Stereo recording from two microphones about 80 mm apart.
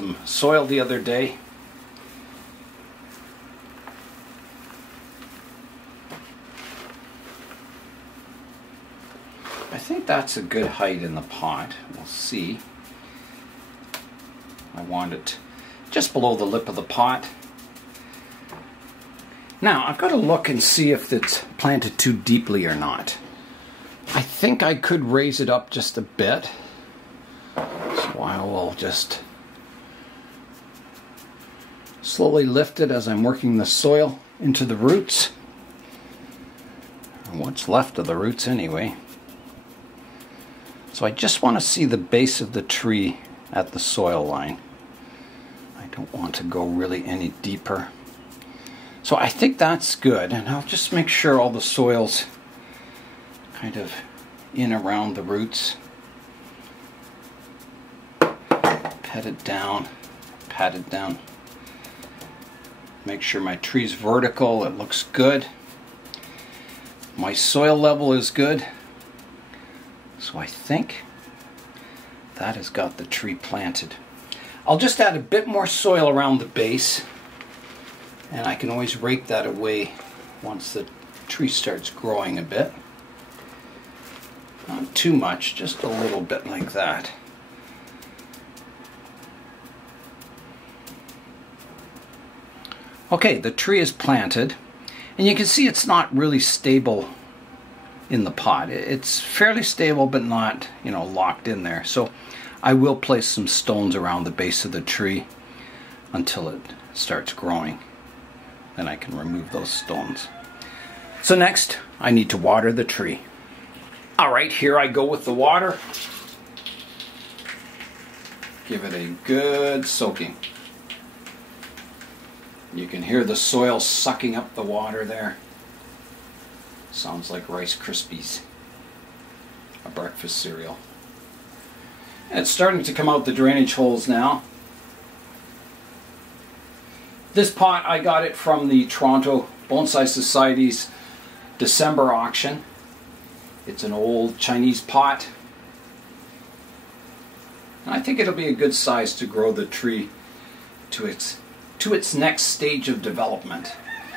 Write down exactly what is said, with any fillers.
soil the other day. I think that's a good height in the pot. We'll see. I want it just below the lip of the pot. Now I've got to look and see if it's planted too deeply or not. I think I could raise it up just a bit. So I will just slowly lift it as I'm working the soil into the roots. Or what's left of the roots anyway. So I just want to see the base of the tree at the soil line. I don't want to go really any deeper. So I think that's good, and I'll just make sure all the soil's kind of in around the roots. Pat it down, pat it down. Make sure my tree's vertical, it looks good. My soil level is good. So I think that has got the tree planted. I'll just add a bit more soil around the base, and I can always rake that away once the tree starts growing a bit. Not too much, just a little bit like that. Okay, the tree is planted, and you can see it's not really stable in the pot. It's fairly stable, but not, you know, locked in there. So I will place some stones around the base of the tree until it starts growing. Then I can remove those stones. So next, I need to water the tree. All right, here I go with the water. Give it a good soaking. You can hear the soil sucking up the water there. Sounds like Rice Krispies, a breakfast cereal. And it's starting to come out the drainage holes now. This pot, I got it from the Toronto Bonsai Society's December auction. It's an old Chinese pot. And I think it'll be a good size to grow the tree to its to its next stage of development.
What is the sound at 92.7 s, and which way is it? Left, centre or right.
Speech, centre.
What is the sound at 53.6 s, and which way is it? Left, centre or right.
Speech, centre.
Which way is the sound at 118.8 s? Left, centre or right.
Centre.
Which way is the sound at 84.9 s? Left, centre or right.
Centre.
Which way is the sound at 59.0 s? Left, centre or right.
Centre.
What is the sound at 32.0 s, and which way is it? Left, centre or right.
Speech, left.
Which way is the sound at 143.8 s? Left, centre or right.
Centre.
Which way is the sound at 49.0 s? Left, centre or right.
Centre.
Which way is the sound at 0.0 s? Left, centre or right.
Centre.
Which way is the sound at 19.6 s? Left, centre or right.
Left.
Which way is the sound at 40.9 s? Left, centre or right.
Centre.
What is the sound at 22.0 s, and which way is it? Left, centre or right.
Speech, left.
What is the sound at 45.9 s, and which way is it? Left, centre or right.
Speech, centre.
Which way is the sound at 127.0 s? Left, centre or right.
Centre.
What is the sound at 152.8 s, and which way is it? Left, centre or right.
Speech, centre.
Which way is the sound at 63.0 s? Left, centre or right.
Centre.